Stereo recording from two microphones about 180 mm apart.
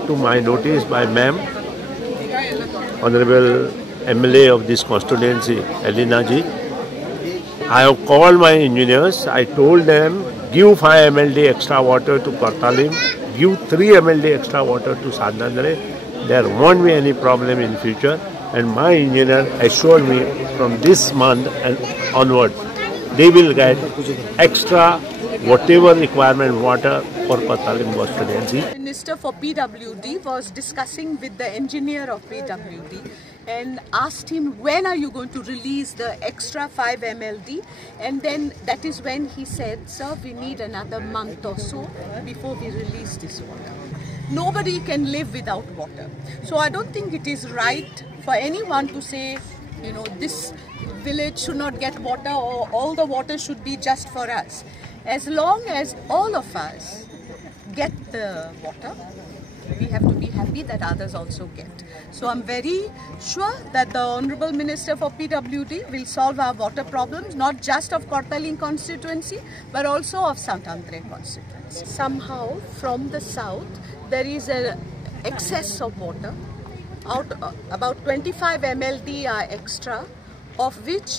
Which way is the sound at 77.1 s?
Centre (ahead or behind).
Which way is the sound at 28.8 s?
Centre (ahead or behind).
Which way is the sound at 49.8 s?
Centre (ahead or behind).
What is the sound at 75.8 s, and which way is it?
Speech, centre (ahead or behind).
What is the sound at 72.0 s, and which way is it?
Speech, centre (ahead or behind).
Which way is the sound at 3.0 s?
20° right (ahead or behind).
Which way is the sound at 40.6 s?
Centre (ahead or behind).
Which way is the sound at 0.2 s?
15° right (ahead or behind).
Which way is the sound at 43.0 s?
25° right (ahead or behind).